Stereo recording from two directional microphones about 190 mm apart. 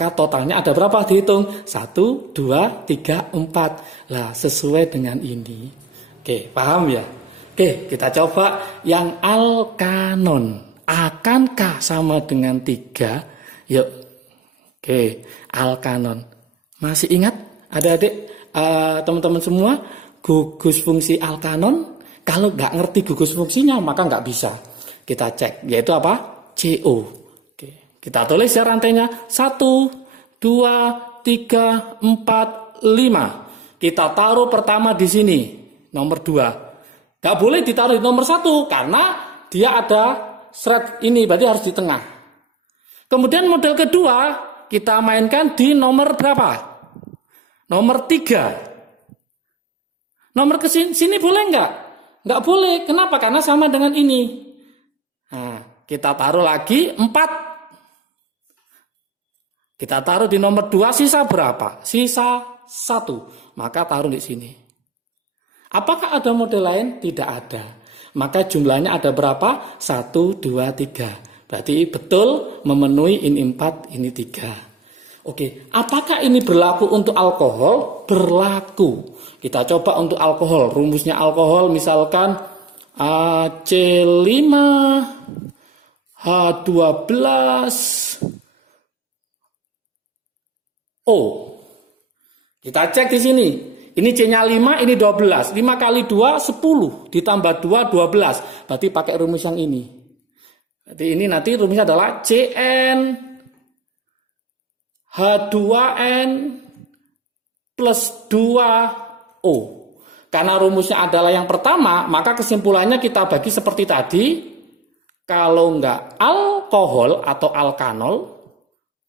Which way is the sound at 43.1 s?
40° right (ahead or behind).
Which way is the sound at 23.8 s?
25° right (ahead or behind).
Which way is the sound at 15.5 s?
45° right (ahead or behind).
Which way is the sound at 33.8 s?
35° right (ahead or behind).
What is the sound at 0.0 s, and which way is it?
A man's voice, 35° right (ahead or behind).